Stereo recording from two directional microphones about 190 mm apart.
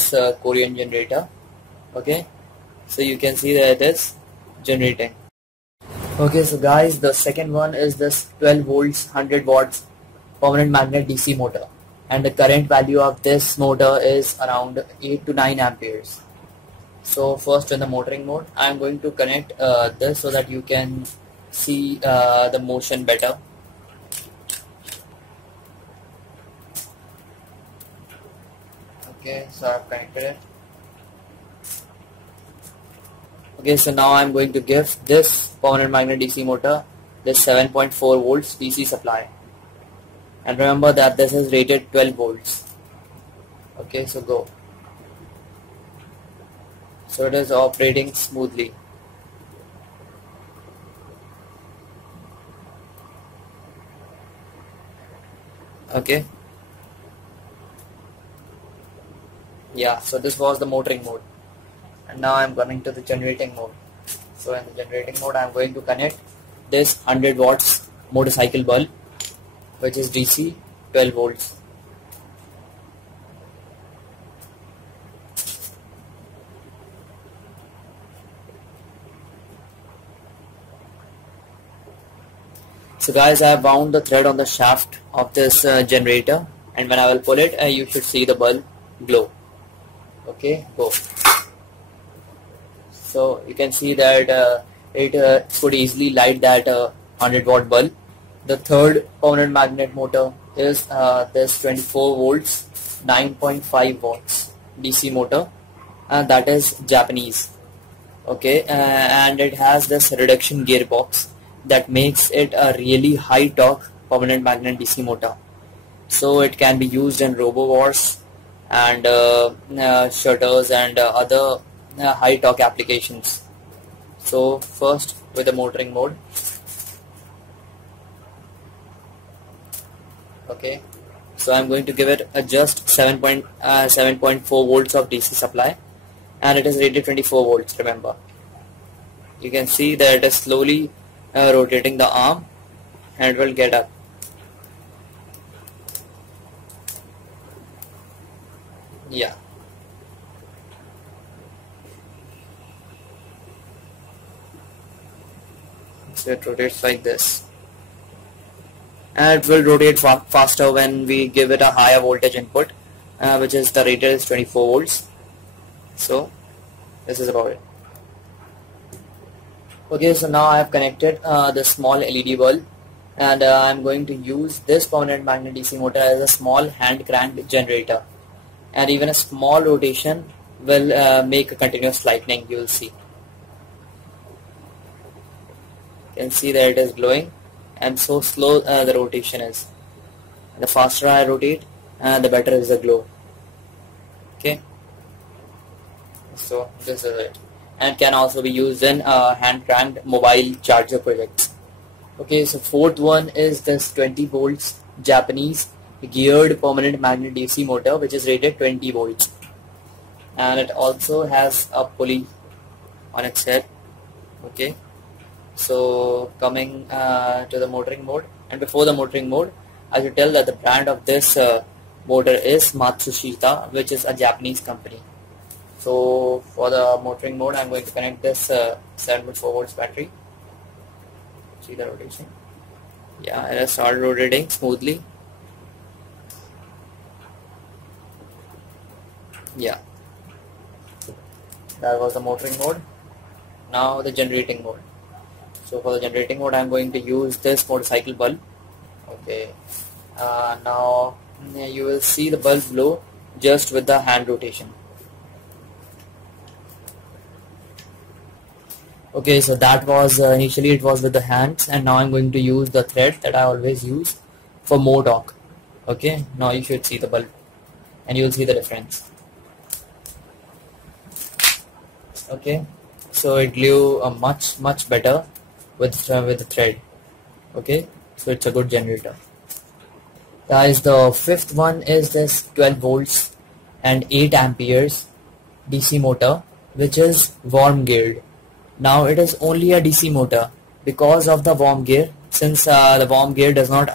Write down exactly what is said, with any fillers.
uh, Korean generator. Okay, so you can see that it is generating. Okay, so guys, the second one is this twelve volts one hundred watts permanent magnet D C motor, and the current value of this motor is around eight to nine amperes. So first, in the motoring mode, I am going to connect uh, this so that you can see uh, the motion better. Okay, so I have connected it. Okay, so now I am going to give this permanent magnet D C motor this seven point four volts D C supply, and remember that this is rated twelve volts. Okay, so go. So it is operating smoothly. Okay. Yeah, so this was the motoring mode, and now I am coming to the generating mode. So in the generating mode, I am going to connect this one hundred watts motorcycle bulb, which is D C twelve volts. So guys, I have wound the thread on the shaft of this uh, generator, and when I will pull it, uh, you should see the bulb glow. Okay, go. So you can see that uh, it uh, could easily light that uh, one hundred watt bulb. The third permanent magnet motor is uh, this twenty-four volts nine point five watts D C motor, and that is Japanese. Okay, uh, and it has this reduction gearbox that makes it a really high torque permanent magnet D C motor. So it can be used in robo wars and uh, uh, shutters and uh, other uh, high torque applications. So first, with the motoring mode. Okay, so I'm going to give it a just seven point four volts of D C supply, and it is rated twenty-four volts. Remember, you can see that it is slowly uh, rotating the arm, and it will get up. Yeah. So it rotates like this, and it will rotate fa faster when we give it a higher voltage input, uh, which is the rated is twenty-four volts. So this is about it. Okay, so now I have connected uh, the small L E D bulb, and uh, I am going to use this permanent magnet D C motor as a small hand cranked generator, and even a small rotation will uh, make a continuous lightning. You will see. You can see that it is glowing, and so slow uh, the rotation is. The faster I rotate, uh, the better is the glow. Okay, so this is it, and can also be used in uh, hand cranked mobile charger projects. Okay, so fourth one is this twenty volts Japanese geared permanent magnet D C motor, which is rated twenty volts, and it also has a pulley on its head. Okay, so coming uh, to the motoring mode, and before the motoring mode, I should tell that the brand of this uh, motor is Matsushita, which is a Japanese company. So for the motoring mode, I am going to connect this uh, seven point four volts battery. See the rotation? Yeah, it has started rotating smoothly. Yeah, that was the motoring mode. Now the generating mode. So for the generating mode, I am going to use this motorcycle bulb. Okay, uh, now you will see the bulb glow just with the hand rotation. Okay, so that was uh, initially it was with the hands, and now I'm going to use the thread that I always use for more torque. Okay, now you should see the bulb, and you will see the difference. Okay, so it glue uh, much much better with uh, with the thread. Okay, so it's a good generator. Guys, the fifth one is this twelve volts and eight amperes D C motor, which is warm geared. Now it is only a D C motor because of the warm gear, since uh, the warm gear does not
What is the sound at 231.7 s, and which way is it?
Speech, 25° left (ahead or behind).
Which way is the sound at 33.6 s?
30° left (ahead or behind).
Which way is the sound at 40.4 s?
25° left (ahead or behind).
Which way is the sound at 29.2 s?
25° left (ahead or behind).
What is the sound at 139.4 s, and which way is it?
Speech, 35° left (ahead or behind).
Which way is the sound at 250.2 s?
30° left (ahead or behind).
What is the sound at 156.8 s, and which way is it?
Speech, 50° left (ahead or behind).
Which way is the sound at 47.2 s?
30° left (ahead or behind).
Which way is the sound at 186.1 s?
35° left (ahead or behind).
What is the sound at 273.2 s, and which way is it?
Speech, 35° left (ahead or behind).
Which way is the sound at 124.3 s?
30° left (ahead or behind).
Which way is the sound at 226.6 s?
20° left (ahead or behind).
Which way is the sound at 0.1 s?
30° left (ahead or behind).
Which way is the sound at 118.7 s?
30° left (ahead or behind).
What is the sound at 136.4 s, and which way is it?
Speech, 35° left (ahead or behind).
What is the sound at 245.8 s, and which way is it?
Speech, 30° left (ahead or behind).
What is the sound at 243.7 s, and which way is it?
Speech, 30° left (ahead or behind).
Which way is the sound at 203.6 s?
20° left (ahead or behind).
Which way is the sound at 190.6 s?
35° left (ahead or behind).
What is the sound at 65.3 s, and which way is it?
Speech, 20° left (ahead or behind).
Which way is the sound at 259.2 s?
35° left (ahead or behind).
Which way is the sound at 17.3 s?
25° left (ahead or behind).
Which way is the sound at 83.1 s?
35° left (ahead or behind).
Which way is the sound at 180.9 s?
30° left (ahead or behind).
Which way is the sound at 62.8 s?
20° left (ahead or behind).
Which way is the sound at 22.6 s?
30° left (ahead or behind).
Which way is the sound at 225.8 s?
15° left (ahead or behind).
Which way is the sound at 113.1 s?
35° left (ahead or behind).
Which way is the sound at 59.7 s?
30° left (ahead or behind).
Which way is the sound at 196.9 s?
25° left (ahead or behind).